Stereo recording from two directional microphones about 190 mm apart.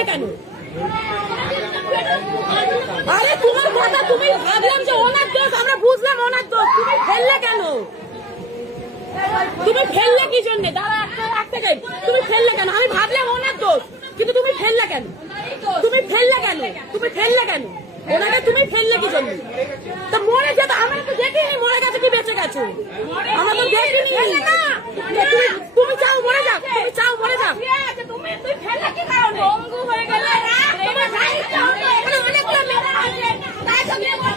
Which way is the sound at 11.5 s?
20° right (ahead or behind).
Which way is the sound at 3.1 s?
20° right (ahead or behind).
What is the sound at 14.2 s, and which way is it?
Speech, 15° right (ahead or behind).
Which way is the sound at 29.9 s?
Centre (ahead or behind).